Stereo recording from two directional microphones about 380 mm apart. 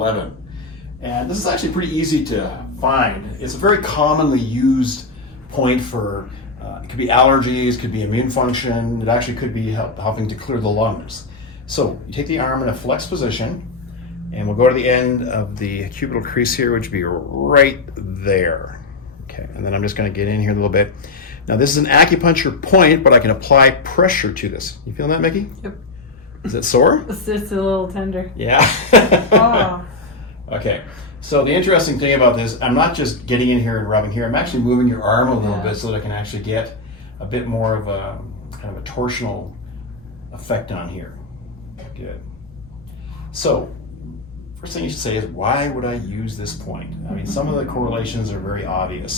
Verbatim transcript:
eleven. And this is actually pretty easy to find. It's a very commonly used point for, uh, it could be allergies, could be immune function, it actually could be help, helping to clear the lungs. So you take the arm in a flex position, and we'll go to the end of the cubital crease here, which would be right there. Okay, and then I'm just going to get in here a little bit. Now this is an acupuncture point, but I can apply pressure to this. You feeling that, Mickey? Yep. Is it sore? It's just a little tender. Yeah. Oh. Okay, so the interesting thing about this, I'm not just getting in here and rubbing here, I'm actually moving your arm a little yeah. bit so that I can actually get a bit more of a kind of a torsional effect on here. Good. So, first thing you should say is, why would I use this point? I mean, some of the correlations are very obvious.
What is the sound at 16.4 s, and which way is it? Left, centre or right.
Speech, left.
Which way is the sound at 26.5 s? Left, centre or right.
Left.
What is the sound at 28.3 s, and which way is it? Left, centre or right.
Speech, centre.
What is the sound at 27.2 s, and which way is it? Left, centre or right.
Speech, centre.